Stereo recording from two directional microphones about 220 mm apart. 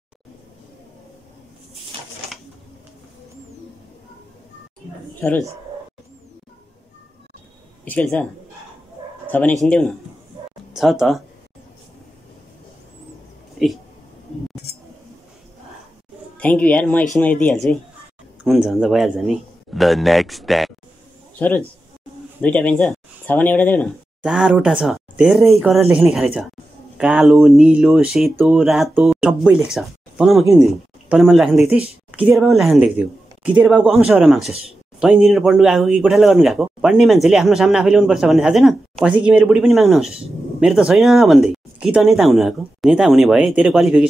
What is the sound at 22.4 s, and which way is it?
Speech, 5° left (ahead or behind).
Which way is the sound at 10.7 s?
Centre (ahead or behind).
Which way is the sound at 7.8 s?
5° left (ahead or behind).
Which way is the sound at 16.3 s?
5° left (ahead or behind).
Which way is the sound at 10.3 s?
20° right (ahead or behind).